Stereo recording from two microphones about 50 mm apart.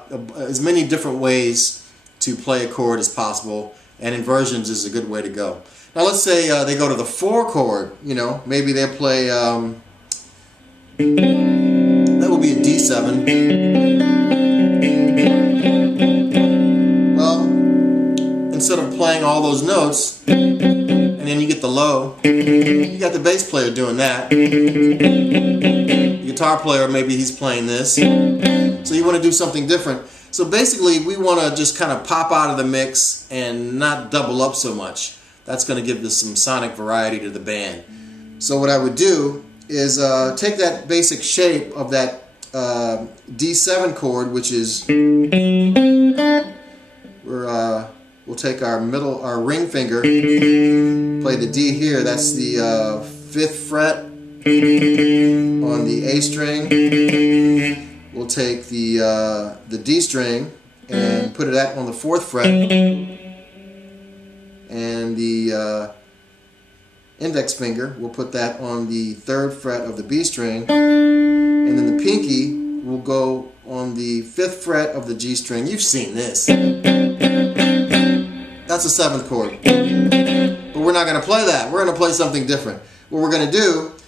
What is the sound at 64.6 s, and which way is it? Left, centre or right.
Mantra, centre.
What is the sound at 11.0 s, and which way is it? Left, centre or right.
Music, left.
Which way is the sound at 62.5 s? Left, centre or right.
Left.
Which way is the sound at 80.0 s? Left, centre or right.
Left.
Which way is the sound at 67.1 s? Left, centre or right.
Centre.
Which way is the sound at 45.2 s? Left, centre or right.
Left.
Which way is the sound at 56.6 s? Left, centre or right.
Left.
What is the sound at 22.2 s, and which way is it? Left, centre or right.
Music, left.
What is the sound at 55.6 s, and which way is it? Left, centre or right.
Speech, centre.